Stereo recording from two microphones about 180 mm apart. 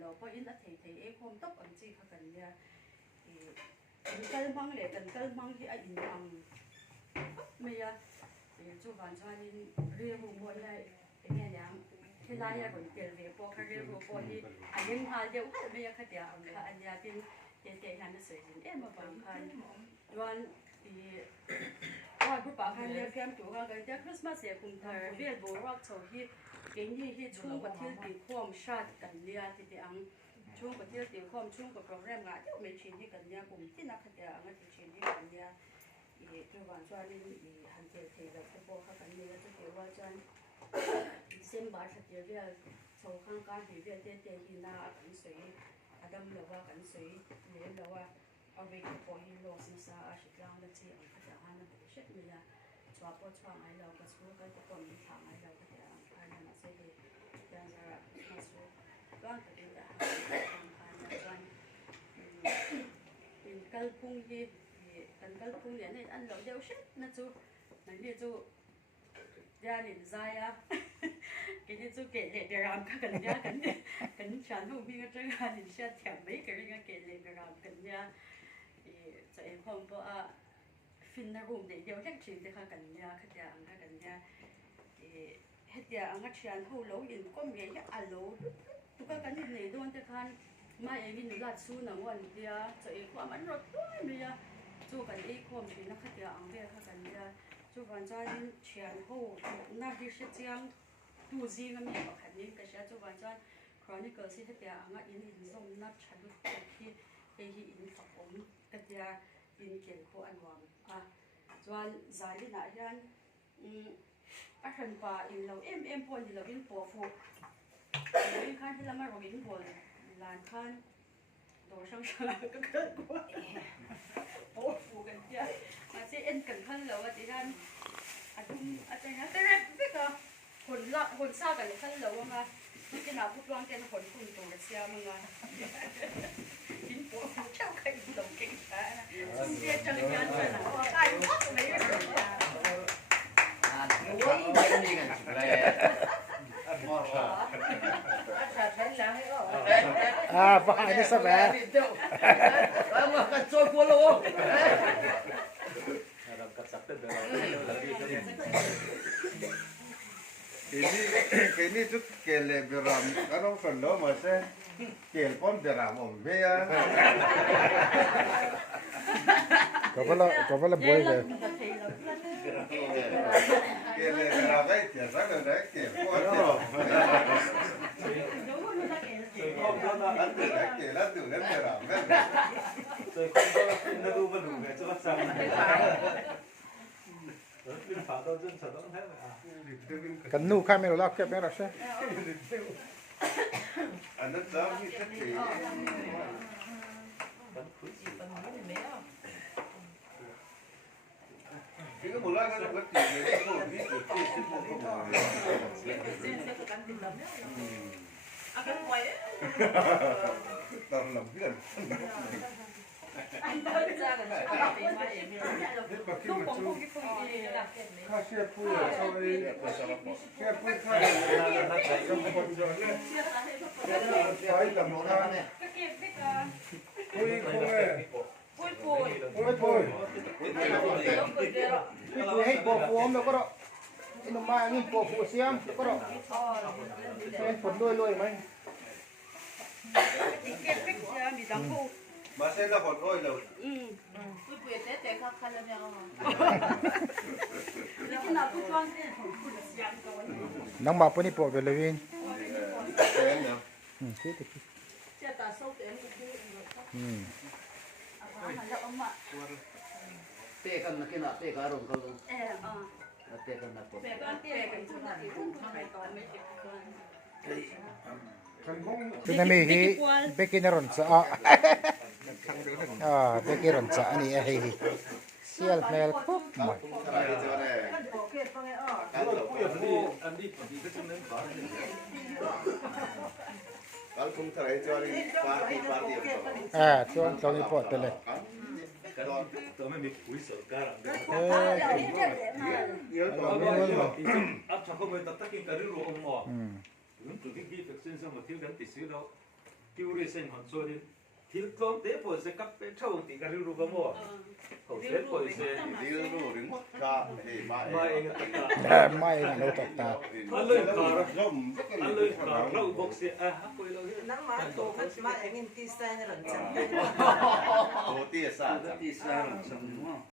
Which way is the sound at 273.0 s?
5° right (ahead or behind).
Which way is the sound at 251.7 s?
Centre (ahead or behind).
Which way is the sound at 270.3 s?
10° right (ahead or behind).